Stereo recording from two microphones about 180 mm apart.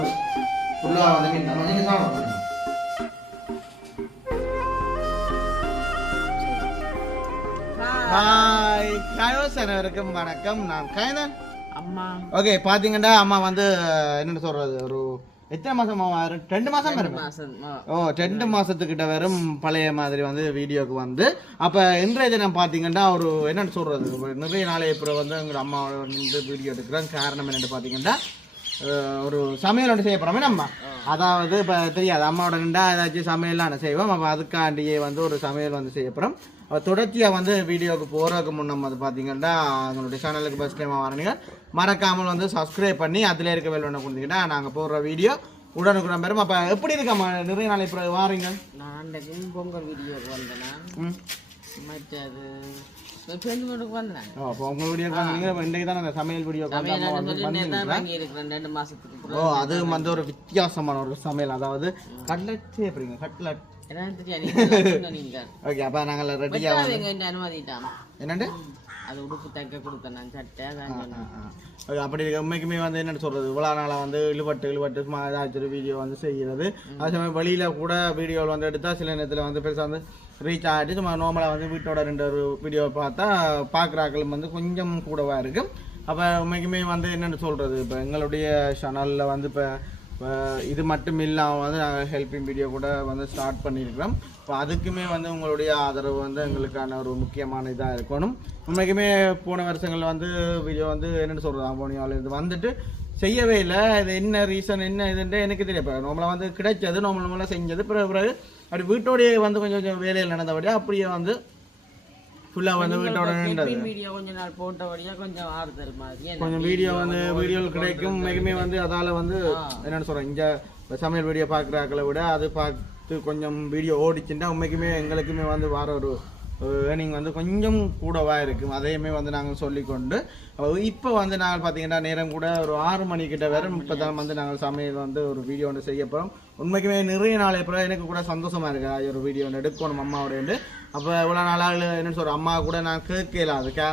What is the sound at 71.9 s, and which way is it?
Speech, 5° right (ahead or behind).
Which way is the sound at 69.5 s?
15° left (ahead or behind).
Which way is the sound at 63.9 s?
20° left (ahead or behind).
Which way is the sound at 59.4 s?
Centre (ahead or behind).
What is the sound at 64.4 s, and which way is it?
Speech, 5° right (ahead or behind).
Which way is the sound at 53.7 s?
20° left (ahead or behind).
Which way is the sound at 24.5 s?
5° right (ahead or behind).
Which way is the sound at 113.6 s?
10° left (ahead or behind).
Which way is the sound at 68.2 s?
Centre (ahead or behind).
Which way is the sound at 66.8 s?
20° left (ahead or behind).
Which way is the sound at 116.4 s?
10° right (ahead or behind).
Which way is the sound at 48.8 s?
10° left (ahead or behind).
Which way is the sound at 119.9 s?
10° right (ahead or behind).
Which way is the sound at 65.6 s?
5° right (ahead or behind).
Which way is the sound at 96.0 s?
5° right (ahead or behind).